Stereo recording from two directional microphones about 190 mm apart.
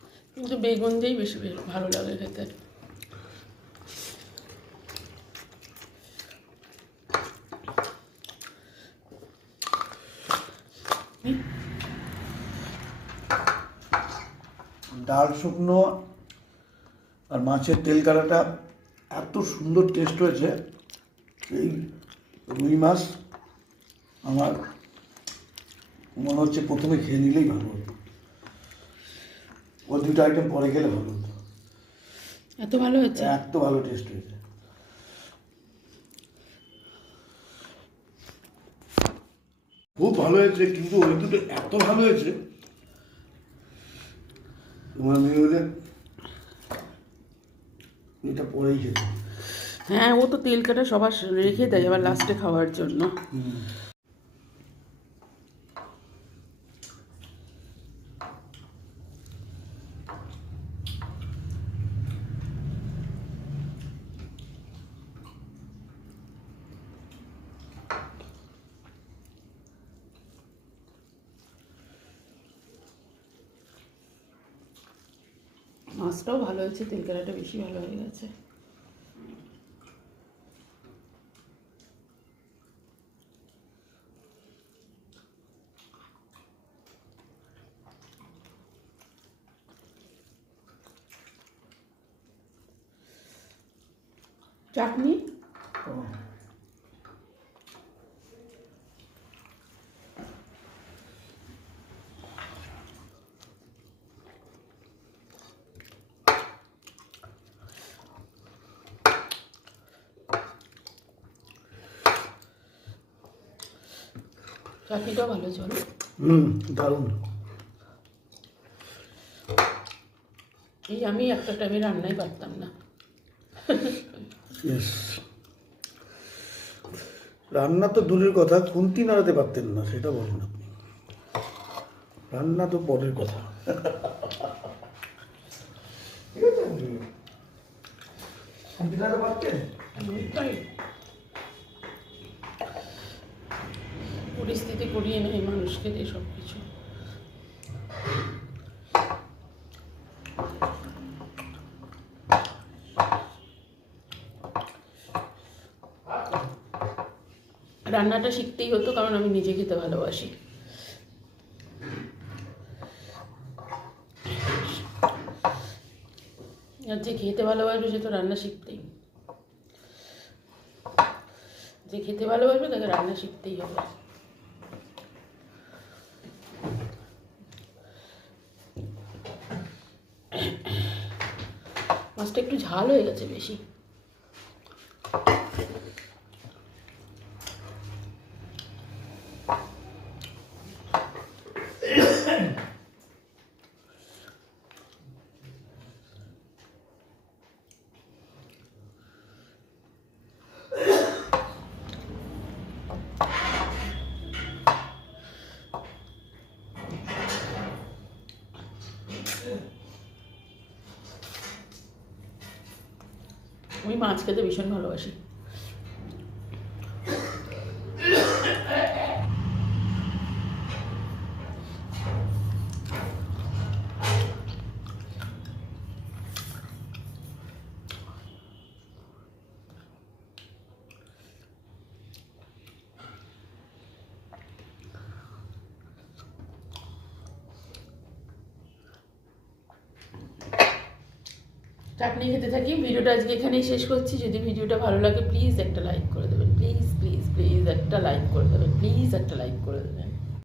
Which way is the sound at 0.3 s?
Centre (ahead or behind).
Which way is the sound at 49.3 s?
20° left (ahead or behind).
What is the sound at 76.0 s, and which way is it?
Speech, 15° right (ahead or behind).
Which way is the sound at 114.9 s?
5° right (ahead or behind).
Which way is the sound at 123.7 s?
10° right (ahead or behind).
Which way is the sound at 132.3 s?
10° right (ahead or behind).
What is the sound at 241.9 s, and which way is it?
A woman's voice, 10° right (ahead or behind).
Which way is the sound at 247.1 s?
5° right (ahead or behind).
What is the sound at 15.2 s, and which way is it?
A man's voice, 20° right (ahead or behind).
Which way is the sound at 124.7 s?
10° right (ahead or behind).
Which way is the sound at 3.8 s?
5° right (ahead or behind).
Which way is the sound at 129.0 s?
10° right (ahead or behind).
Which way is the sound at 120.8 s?
5° right (ahead or behind).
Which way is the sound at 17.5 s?
20° right (ahead or behind).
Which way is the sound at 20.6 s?
40° right (ahead or behind).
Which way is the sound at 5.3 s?
15° right (ahead or behind).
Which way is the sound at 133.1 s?
Centre (ahead or behind).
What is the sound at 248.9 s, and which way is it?
A woman's voice, 5° right (ahead or behind).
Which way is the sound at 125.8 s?
10° right (ahead or behind).